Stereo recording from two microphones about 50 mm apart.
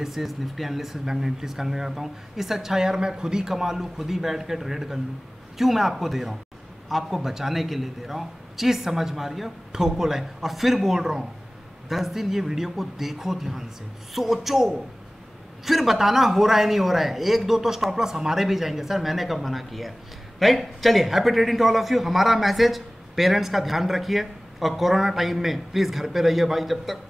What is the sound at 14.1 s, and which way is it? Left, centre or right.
A man's voice, centre.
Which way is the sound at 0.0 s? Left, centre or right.
Centre.